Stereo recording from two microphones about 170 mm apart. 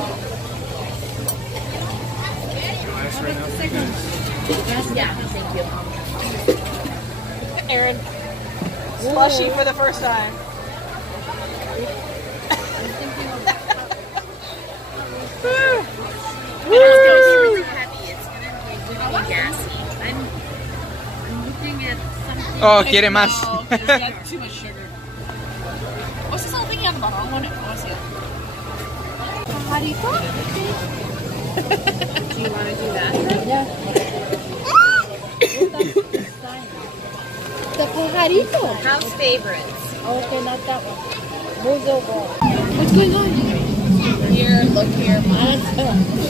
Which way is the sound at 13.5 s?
20° left (ahead or behind).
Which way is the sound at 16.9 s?
5° left (ahead or behind).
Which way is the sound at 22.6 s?
5° left (ahead or behind).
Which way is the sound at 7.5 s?
30° left (ahead or behind).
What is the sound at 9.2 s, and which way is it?
A woman's voice, 25° left (ahead or behind).